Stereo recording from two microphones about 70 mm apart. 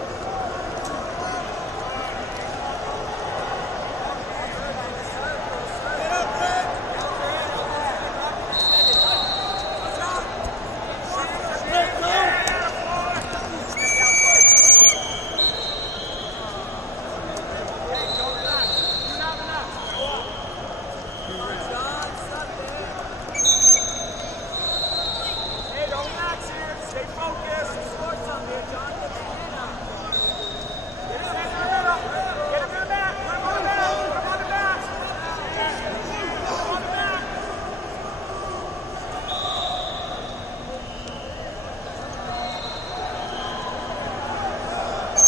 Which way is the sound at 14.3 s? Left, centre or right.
Left.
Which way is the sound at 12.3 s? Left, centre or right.
Right.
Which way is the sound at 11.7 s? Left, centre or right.
Left.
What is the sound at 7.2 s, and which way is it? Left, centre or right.
Run, right.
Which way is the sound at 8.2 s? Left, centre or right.
Right.